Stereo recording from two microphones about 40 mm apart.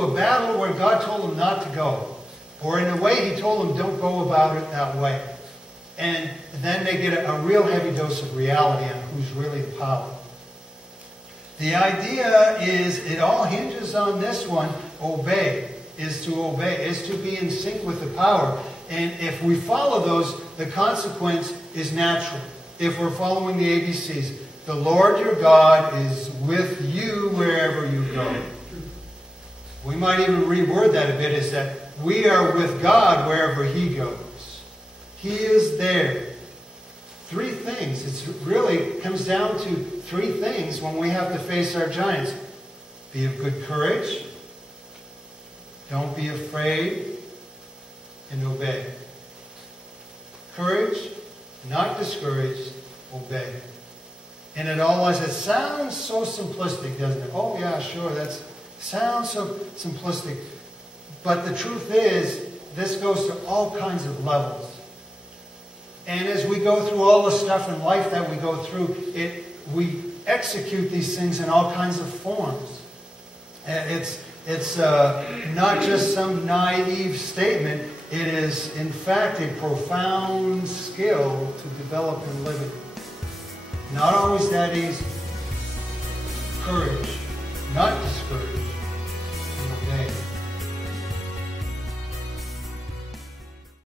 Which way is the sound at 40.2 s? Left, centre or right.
Centre.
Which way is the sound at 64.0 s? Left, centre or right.
Centre.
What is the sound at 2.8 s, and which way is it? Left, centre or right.
A man's voice, centre.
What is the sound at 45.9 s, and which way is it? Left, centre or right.
A man's voice, centre.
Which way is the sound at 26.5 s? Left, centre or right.
Centre.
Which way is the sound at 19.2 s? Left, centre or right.
Centre.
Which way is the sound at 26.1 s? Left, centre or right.
Centre.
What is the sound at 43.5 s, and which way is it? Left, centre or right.
A man's voice, centre.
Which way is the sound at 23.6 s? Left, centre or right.
Centre.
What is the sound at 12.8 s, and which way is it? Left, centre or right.
A man's voice, centre.